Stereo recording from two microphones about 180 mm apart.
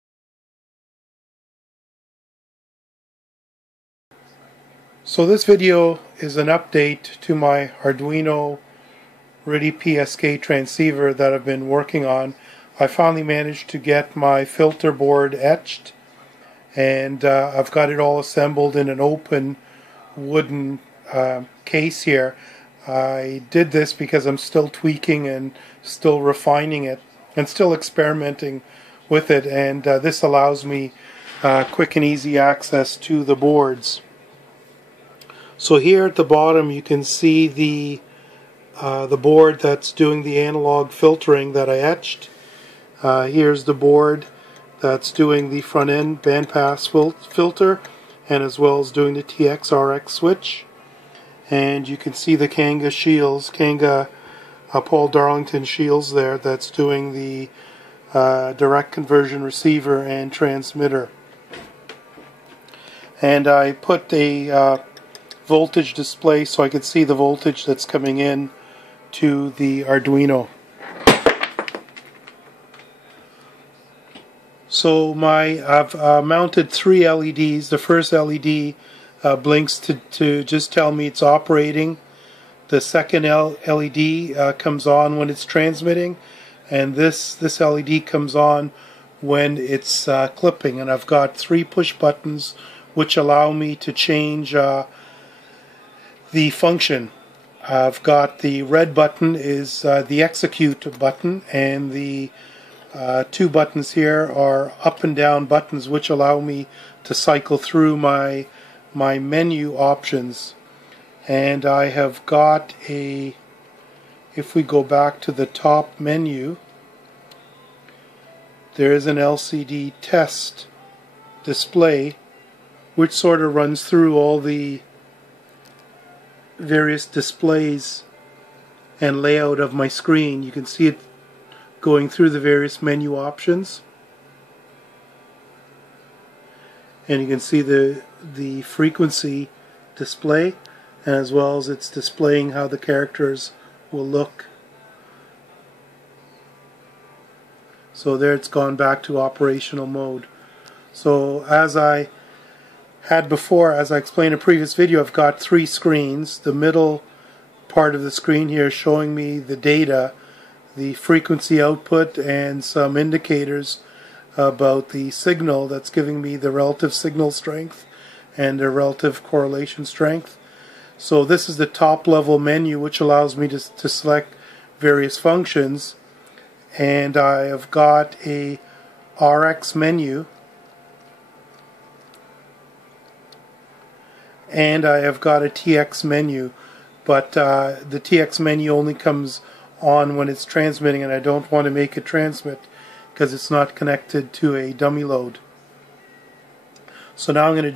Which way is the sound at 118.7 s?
Centre (ahead or behind).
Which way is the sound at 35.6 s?
Centre (ahead or behind).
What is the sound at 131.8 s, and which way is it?
Speech, 5° left (ahead or behind).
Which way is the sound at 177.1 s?
Centre (ahead or behind).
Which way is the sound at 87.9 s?
Centre (ahead or behind).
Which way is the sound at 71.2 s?
10° right (ahead or behind).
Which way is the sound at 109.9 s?
Centre (ahead or behind).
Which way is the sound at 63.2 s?
Centre (ahead or behind).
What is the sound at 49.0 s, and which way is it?
Speech, 5° left (ahead or behind).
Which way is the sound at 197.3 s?
5° right (ahead or behind).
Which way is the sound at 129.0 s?
5° left (ahead or behind).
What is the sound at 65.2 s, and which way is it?
Tick-tock, centre (ahead or behind).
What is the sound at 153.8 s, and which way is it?
Speech, 10° right (ahead or behind).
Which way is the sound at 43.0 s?
5° left (ahead or behind).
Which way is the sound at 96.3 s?
Centre (ahead or behind).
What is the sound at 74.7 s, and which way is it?
Speech, centre (ahead or behind).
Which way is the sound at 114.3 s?
Centre (ahead or behind).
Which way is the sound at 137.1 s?
5° left (ahead or behind).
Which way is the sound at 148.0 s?
Centre (ahead or behind).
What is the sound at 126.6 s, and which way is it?
Speech, 5° left (ahead or behind).